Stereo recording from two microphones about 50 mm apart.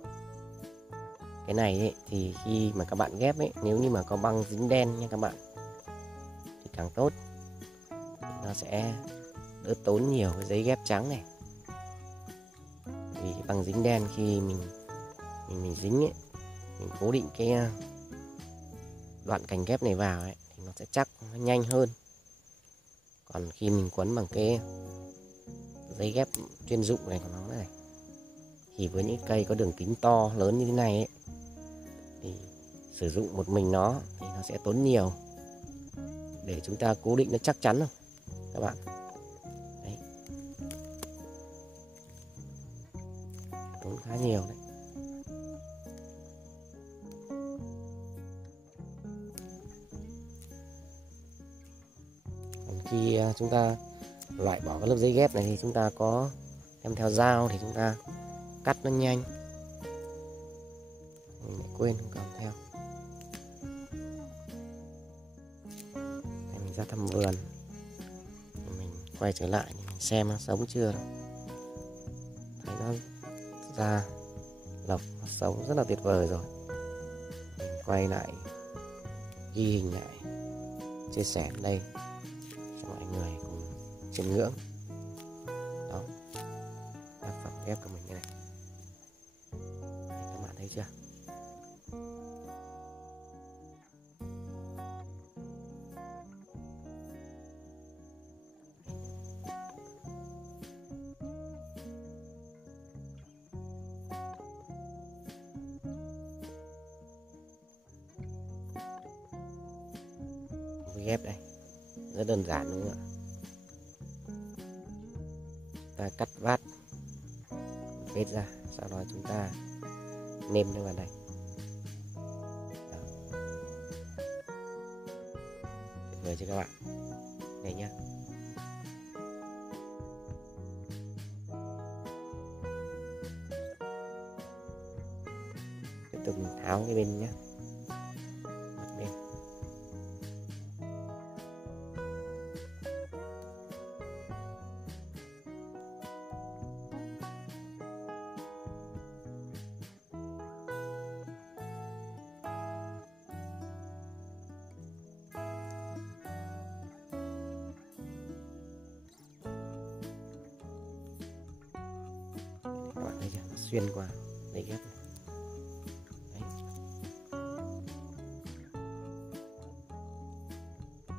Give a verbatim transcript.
Cái này ấy, thì khi mà các bạn ghép ấy, nếu như mà có băng dính đen nha các bạn thì càng tốt, nó sẽ đỡ tốn nhiều cái giấy ghép trắng này. Vì băng dính đen khi mình mình mình dính ấy, mình cố định cái đoạn cành ghép này vào ấy, thì nó sẽ chắc, nó nhanh hơn. Còn khi mình quấn bằng cái giấy ghép chuyên dụng này của nó này, thì với những cây có đường kính to lớn như thế này ấy, thì sử dụng một mình nó thì nó sẽ tốn nhiều để chúng ta cố định nó chắc chắn không các bạn. Đấy, tốn khá nhiều đấy. Còn khi chúng ta loại bỏ cái lớp giấy ghép này thì chúng ta có đem theo dao thì chúng ta cắt nó nhanh. Mình lại quên không cầm theo. Để mình ra thăm vườn, mình quay trở lại để mình xem nó sống chưa. Thấy nó ra lộc, nó sống rất là tuyệt vời rồi. Mình quay lại, ghi hình lại, chia sẻ ở đây cho mọi người cùng chiêm ngưỡng. Đó, tác phẩm ghép của mình như này. Đấy, các bạn thấy chưa? Ghép đây rất đơn giản đúng không ạ? Ta cắt vát vết ra, sau đó chúng ta nêm nó vào đây. Đó. Tuyệt vời chưa các bạn? Đây nhá. Tiếp tục mình tháo cái bên nhá. Các bạn thấy chưa? Nó xuyên qua dây ghép này. Đấy.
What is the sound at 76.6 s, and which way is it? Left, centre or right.
Music, centre.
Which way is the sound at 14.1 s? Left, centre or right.
Centre.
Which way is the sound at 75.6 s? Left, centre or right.
Right.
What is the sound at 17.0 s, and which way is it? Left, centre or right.
Speech, centre.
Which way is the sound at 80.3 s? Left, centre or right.
Centre.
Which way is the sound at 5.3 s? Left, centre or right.
Centre.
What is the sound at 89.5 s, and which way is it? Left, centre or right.
Music, centre.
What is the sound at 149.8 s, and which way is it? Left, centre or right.
Music, centre.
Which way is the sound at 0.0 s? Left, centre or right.
Centre.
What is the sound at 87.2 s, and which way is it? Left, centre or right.
Music, right.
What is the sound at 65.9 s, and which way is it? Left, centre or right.
Music, centre.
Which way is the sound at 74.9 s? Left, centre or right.
Right.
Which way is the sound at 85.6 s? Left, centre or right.
Centre.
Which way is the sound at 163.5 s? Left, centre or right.
Right.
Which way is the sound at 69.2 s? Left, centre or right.
Centre.